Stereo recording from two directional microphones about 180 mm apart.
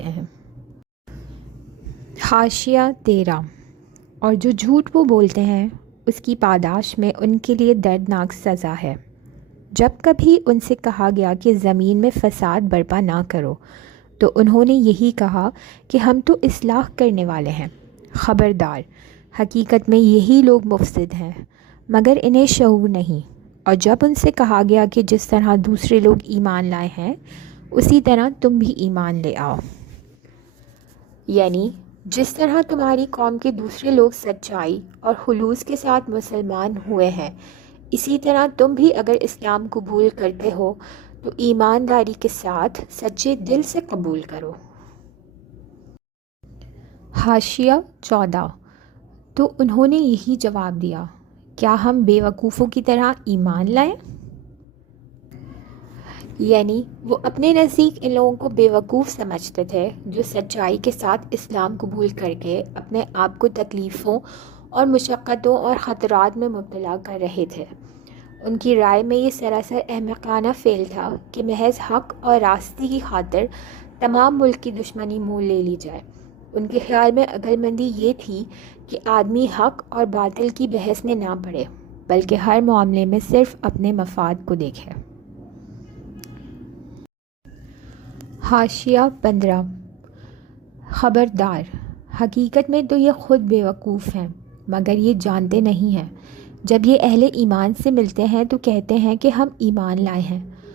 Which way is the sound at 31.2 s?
50° right (ahead or behind).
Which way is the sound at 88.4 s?
50° right (ahead or behind).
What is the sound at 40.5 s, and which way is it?
A woman's voice, 50° right (ahead or behind).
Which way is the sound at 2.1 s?
50° right (ahead or behind).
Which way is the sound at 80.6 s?
45° right (ahead or behind).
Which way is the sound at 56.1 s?
50° right (ahead or behind).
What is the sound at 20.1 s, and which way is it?
A woman's voice, 50° right (ahead or behind).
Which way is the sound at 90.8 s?
45° right (ahead or behind).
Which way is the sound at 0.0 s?
30° right (ahead or behind).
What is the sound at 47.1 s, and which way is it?
A woman's voice, 50° right (ahead or behind).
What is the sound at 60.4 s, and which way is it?
A woman's voice, 45° right (ahead or behind).